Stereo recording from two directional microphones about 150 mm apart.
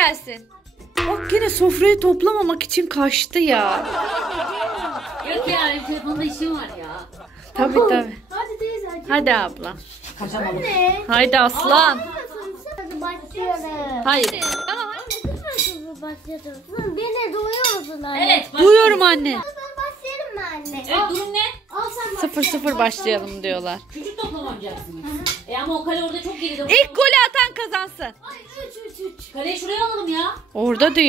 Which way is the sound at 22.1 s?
Centre (ahead or behind).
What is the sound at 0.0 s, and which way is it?
Music, 15° left (ahead or behind).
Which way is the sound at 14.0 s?
5° left (ahead or behind).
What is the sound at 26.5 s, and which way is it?
Speech, 5° left (ahead or behind).